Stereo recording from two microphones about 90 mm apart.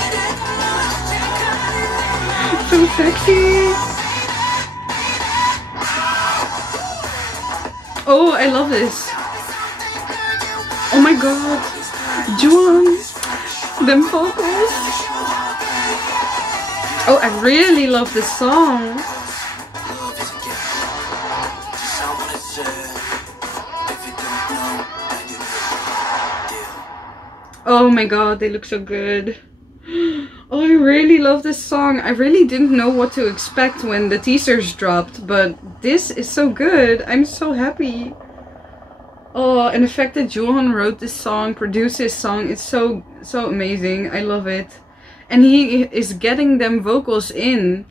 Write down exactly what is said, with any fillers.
So sexy. Oh, I love this. Oh my god. Juan. Them vocals. Oh, I really love this song. Oh my god, they look so good. Oh, I really love this song. I really didn't know what to expect when the teasers dropped, but this is so good. I'm so happy. Oh, and the fact that Johan wrote this song, produced this song, it's so, so amazing. I love it. And he is getting them vocals in.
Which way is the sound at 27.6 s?
15° left (ahead or behind).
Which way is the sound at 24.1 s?
45° left (ahead or behind).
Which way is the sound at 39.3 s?
10° left (ahead or behind).